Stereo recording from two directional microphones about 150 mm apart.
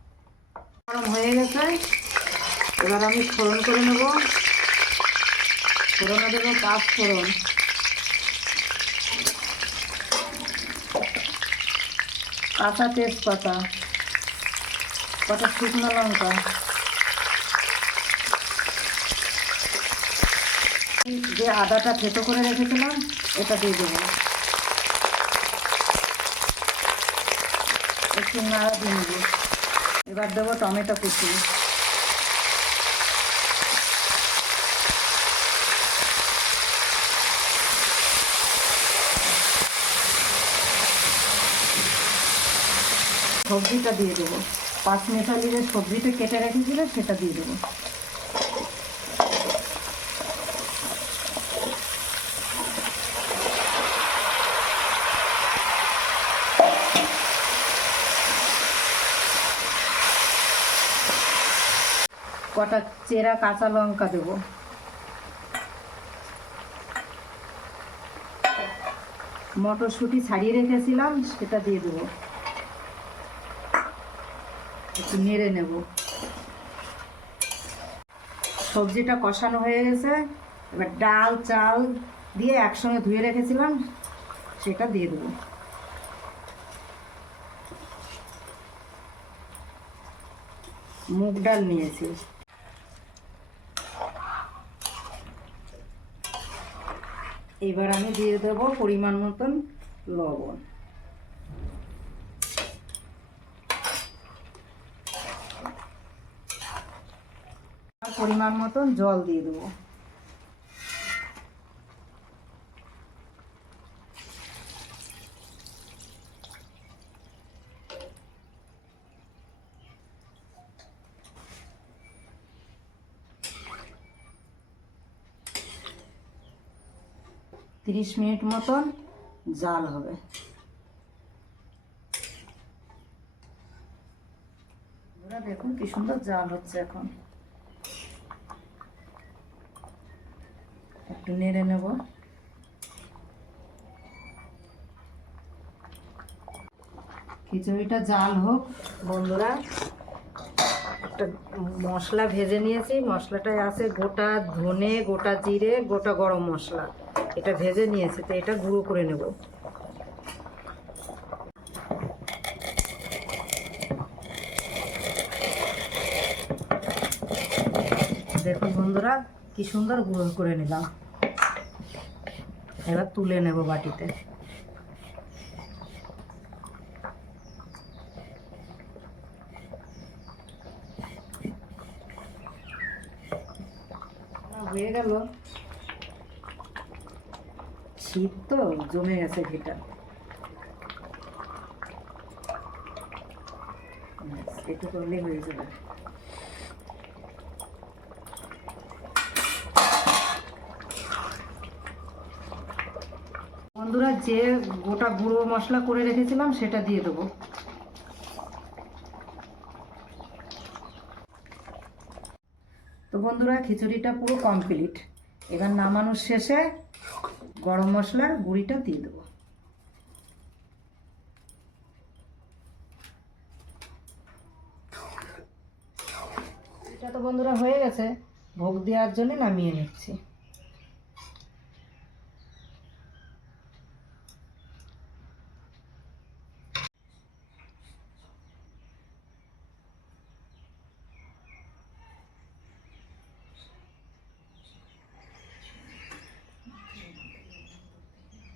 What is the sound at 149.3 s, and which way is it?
Speech, centre (ahead or behind).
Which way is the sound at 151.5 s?
25° left (ahead or behind).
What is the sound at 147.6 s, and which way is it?
A woman's voice, 55° left (ahead or behind).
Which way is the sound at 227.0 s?
35° right (ahead or behind).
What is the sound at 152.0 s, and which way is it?
Speech, 5° left (ahead or behind).